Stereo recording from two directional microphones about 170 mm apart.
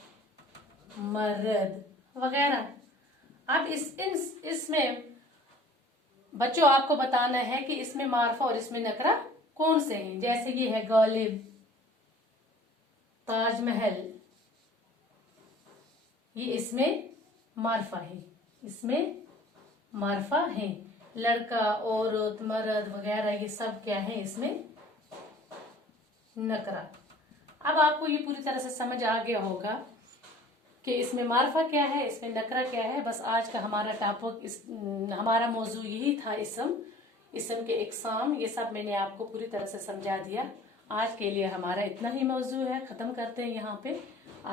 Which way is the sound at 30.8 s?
20° right (ahead or behind).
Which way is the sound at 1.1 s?
15° right (ahead or behind).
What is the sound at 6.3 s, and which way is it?
A woman's voice, 15° right (ahead or behind).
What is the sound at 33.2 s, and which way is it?
A woman's voice, 20° right (ahead or behind).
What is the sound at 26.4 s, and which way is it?
A woman's voice, 15° right (ahead or behind).